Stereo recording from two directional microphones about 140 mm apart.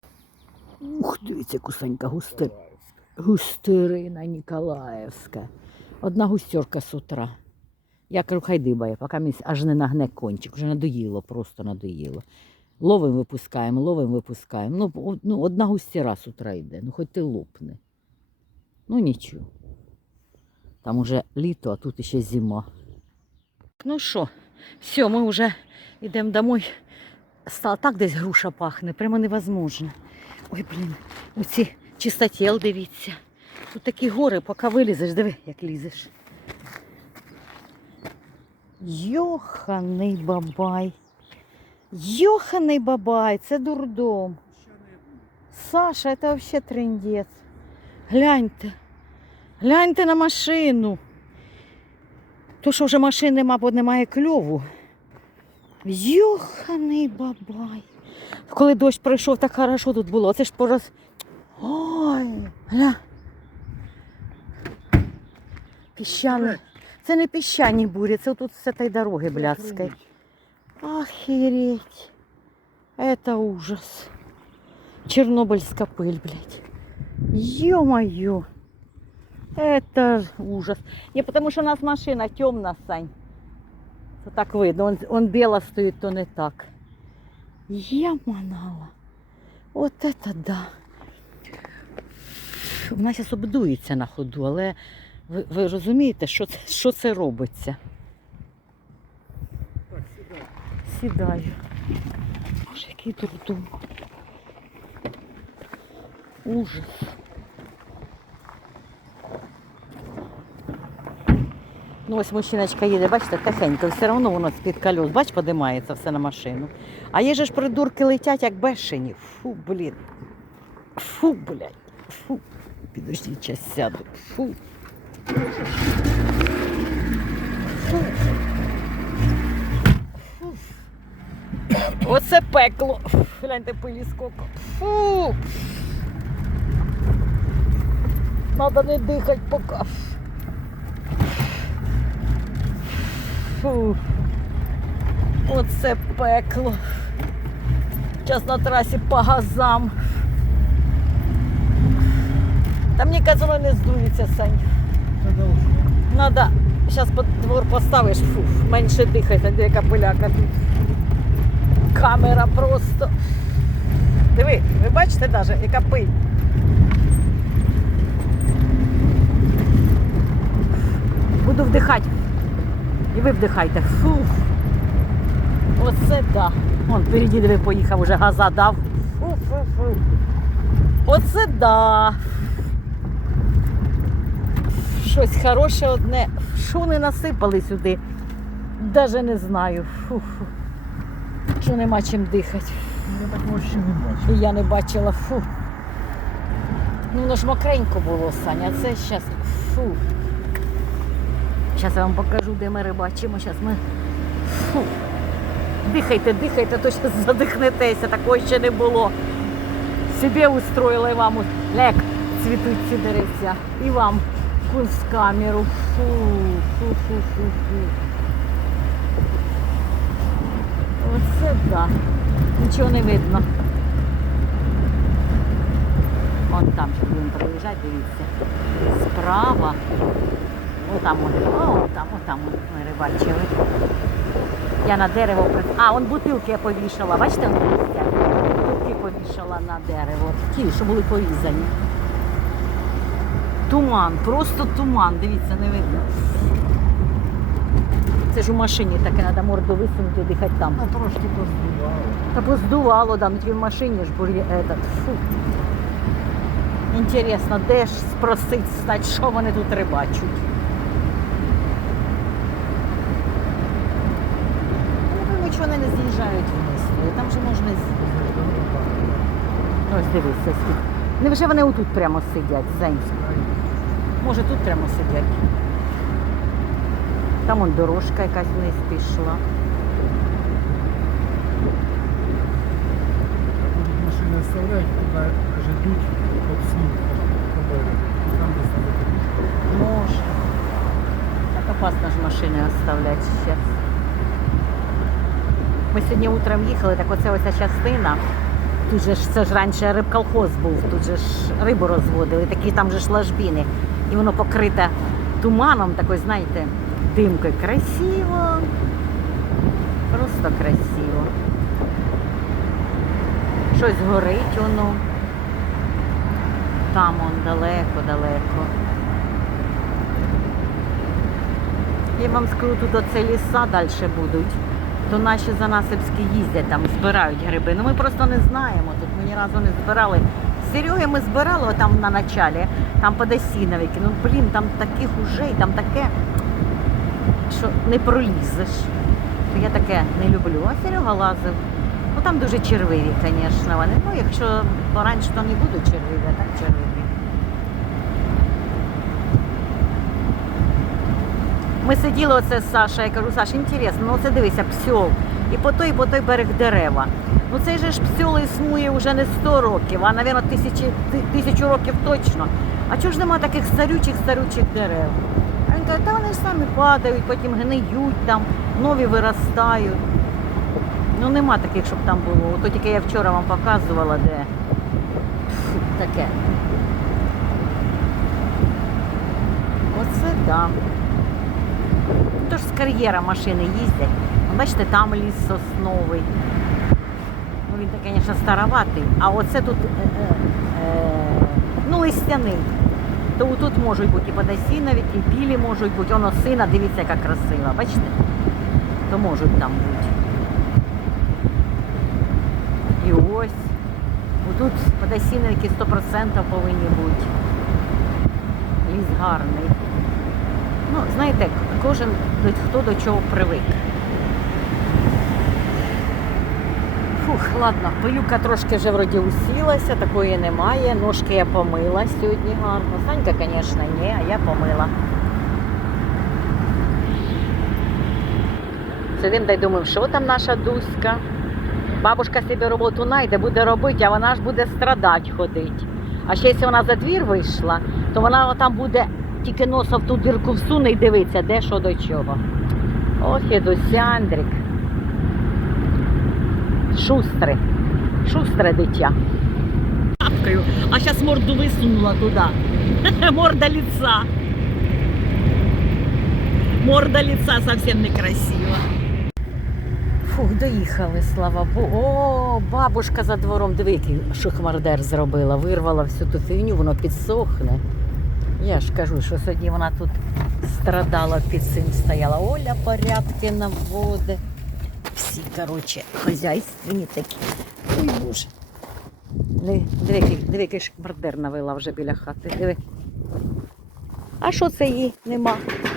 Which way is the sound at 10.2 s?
35° left (ahead or behind).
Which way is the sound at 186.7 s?
15° left (ahead or behind).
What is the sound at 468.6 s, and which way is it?
Speech, 30° left (ahead or behind).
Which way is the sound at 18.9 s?
30° left (ahead or behind).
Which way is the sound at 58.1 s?
35° left (ahead or behind).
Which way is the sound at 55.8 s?
65° left (ahead or behind).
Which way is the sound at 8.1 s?
30° left (ahead or behind).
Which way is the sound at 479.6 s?
15° left (ahead or behind).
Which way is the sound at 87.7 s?
50° left (ahead or behind).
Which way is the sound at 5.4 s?
30° left (ahead or behind).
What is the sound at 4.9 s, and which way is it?
Speech, 5° left (ahead or behind).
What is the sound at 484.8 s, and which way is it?
Speech, 15° left (ahead or behind).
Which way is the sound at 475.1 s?
10° right (ahead or behind).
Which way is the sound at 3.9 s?
Centre (ahead or behind).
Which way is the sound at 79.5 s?
10° left (ahead or behind).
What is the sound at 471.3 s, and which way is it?
Speech, 15° right (ahead or behind).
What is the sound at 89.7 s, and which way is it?
Speech, 30° left (ahead or behind).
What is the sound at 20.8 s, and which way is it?
Speech, 25° left (ahead or behind).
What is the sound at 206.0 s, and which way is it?
Speech, 5° left (ahead or behind).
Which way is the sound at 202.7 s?
10° left (ahead or behind).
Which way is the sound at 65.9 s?
25° left (ahead or behind).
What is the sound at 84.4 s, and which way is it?
Speech, 40° left (ahead or behind).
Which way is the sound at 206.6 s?
25° left (ahead or behind).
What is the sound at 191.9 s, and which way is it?
Speech, 45° left (ahead or behind).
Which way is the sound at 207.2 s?
5° left (ahead or behind).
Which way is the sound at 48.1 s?
50° left (ahead or behind).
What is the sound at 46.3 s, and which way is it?
Speech, 85° left.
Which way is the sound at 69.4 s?
30° left (ahead or behind).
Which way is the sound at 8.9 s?
15° left (ahead or behind).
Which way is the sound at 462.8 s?
25° left (ahead or behind).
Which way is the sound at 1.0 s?
25° left (ahead or behind).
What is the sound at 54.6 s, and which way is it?
Speech, 65° left (ahead or behind).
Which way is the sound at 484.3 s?
Centre (ahead or behind).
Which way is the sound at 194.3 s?
40° left (ahead or behind).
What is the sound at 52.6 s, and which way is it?
Speech, 50° left (ahead or behind).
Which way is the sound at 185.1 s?
40° left (ahead or behind).